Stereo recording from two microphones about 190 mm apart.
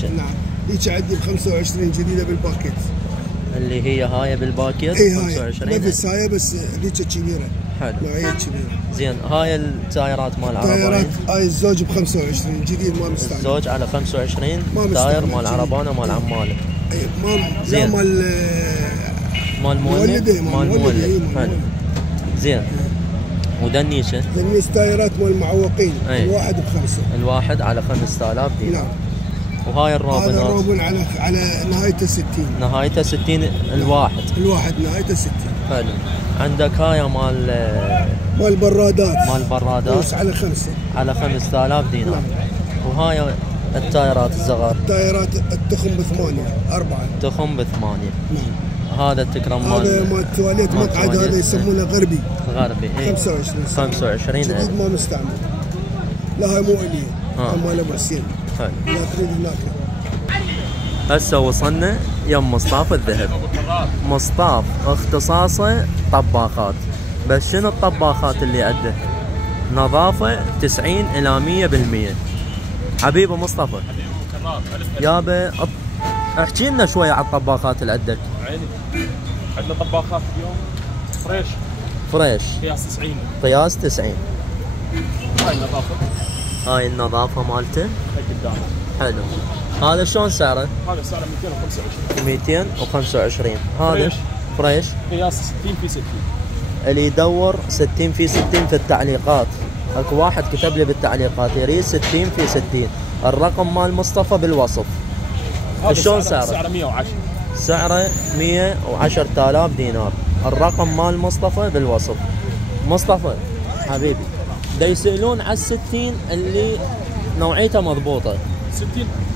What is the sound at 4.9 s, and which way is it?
Speech, 50° right (ahead or behind).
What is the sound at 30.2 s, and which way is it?
A man's voice, 55° right (ahead or behind).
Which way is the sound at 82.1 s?
20° right (ahead or behind).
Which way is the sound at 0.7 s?
60° right (ahead or behind).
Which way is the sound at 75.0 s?
15° right (ahead or behind).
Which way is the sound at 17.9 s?
55° right (ahead or behind).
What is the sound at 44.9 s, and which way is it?
A man's voice, 45° right (ahead or behind).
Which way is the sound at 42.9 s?
5° left (ahead or behind).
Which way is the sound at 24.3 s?
40° right (ahead or behind).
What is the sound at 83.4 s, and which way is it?
Speech, 20° right (ahead or behind).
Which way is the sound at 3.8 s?
Centre (ahead or behind).